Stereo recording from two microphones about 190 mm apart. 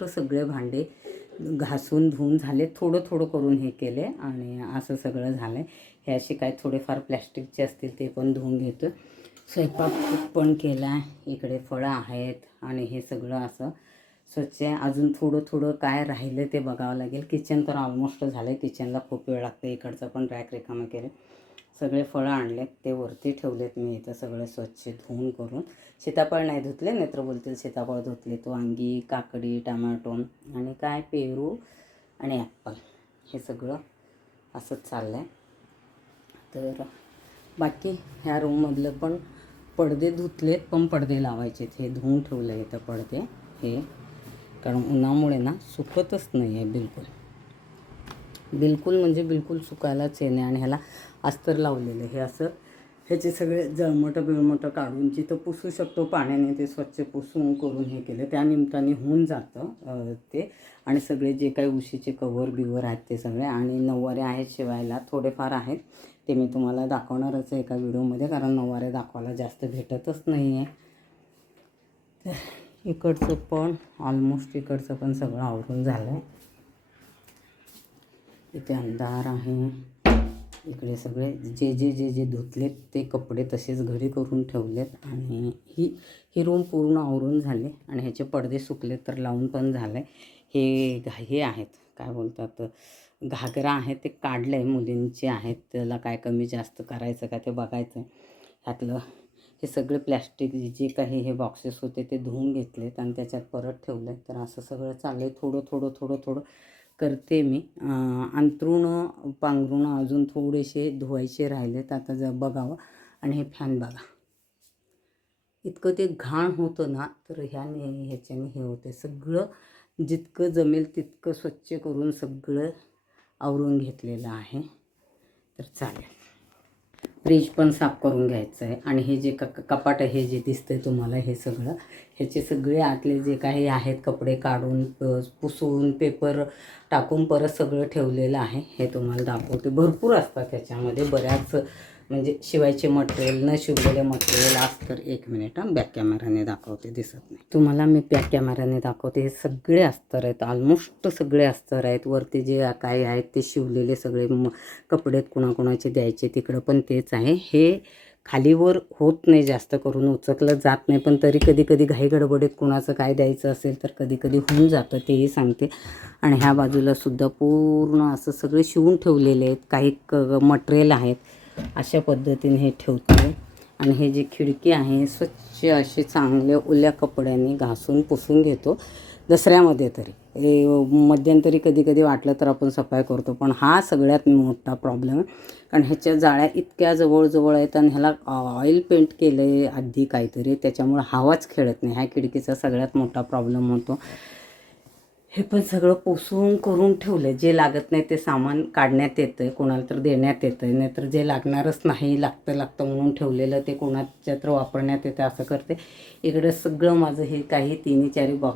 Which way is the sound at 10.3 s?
35° left (ahead or behind).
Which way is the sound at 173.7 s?
25° left (ahead or behind).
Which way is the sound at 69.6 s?
25° left (ahead or behind).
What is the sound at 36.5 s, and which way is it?
Speech, 15° left (ahead or behind).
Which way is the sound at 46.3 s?
30° left (ahead or behind).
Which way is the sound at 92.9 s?
Centre (ahead or behind).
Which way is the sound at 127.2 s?
5° left (ahead or behind).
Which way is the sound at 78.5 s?
20° left (ahead or behind).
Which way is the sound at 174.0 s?
10° left (ahead or behind).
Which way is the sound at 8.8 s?
45° left (ahead or behind).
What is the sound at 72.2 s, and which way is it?
A woman's voice, 10° left (ahead or behind).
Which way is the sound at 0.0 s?
15° left (ahead or behind).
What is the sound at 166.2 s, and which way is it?
Speech, 10° left (ahead or behind).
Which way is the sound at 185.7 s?
20° left (ahead or behind).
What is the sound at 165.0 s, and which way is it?
Speech, 30° left (ahead or behind).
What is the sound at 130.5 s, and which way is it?
Speech, 15° right (ahead or behind).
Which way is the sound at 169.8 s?
10° left (ahead or behind).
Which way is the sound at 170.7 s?
25° left (ahead or behind).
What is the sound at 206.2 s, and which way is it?
Speech, 5° left (ahead or behind).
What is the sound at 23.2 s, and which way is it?
Speech, 15° left (ahead or behind).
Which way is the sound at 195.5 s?
10° left (ahead or behind).